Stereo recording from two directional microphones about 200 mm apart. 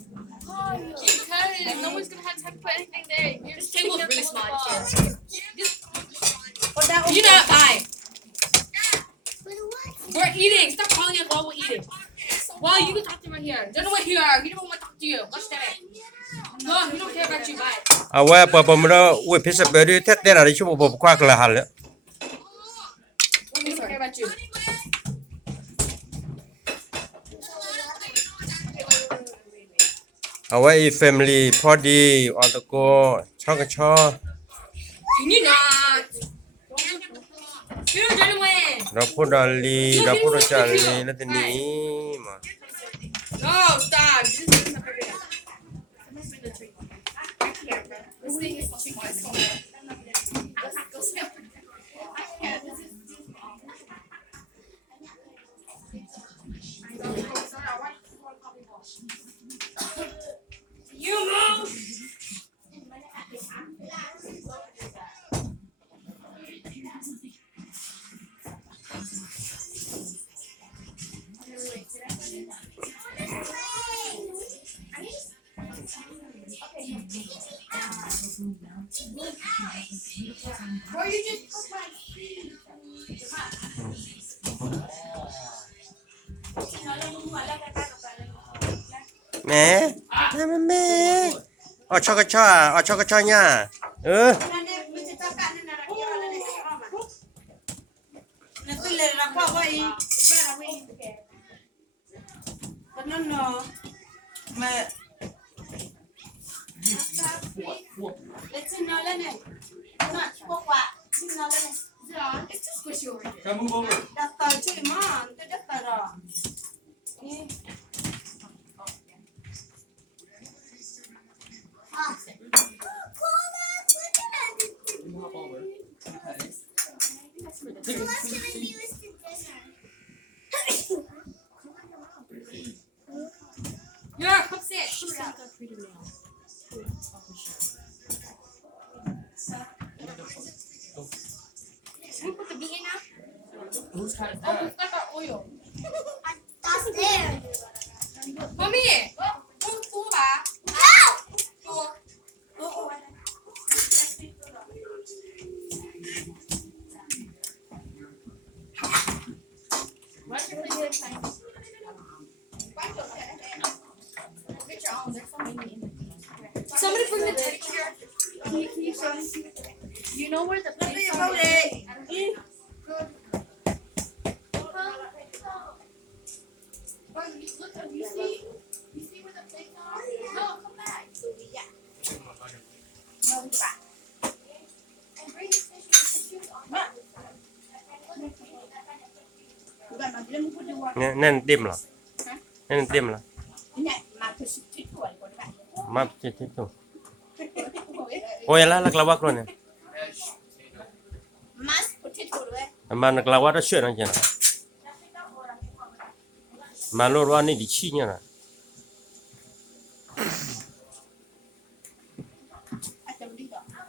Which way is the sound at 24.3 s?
30° left (ahead or behind).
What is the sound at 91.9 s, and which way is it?
Speech, centre (ahead or behind).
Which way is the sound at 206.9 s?
Centre (ahead or behind).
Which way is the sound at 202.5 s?
Centre (ahead or behind).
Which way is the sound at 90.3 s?
5° right (ahead or behind).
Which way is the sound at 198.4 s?
Centre (ahead or behind).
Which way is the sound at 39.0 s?
5° right (ahead or behind).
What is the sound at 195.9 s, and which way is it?
Speech, centre (ahead or behind).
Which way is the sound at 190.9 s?
5° right (ahead or behind).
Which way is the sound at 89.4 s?
5° right (ahead or behind).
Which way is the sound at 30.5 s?
Centre (ahead or behind).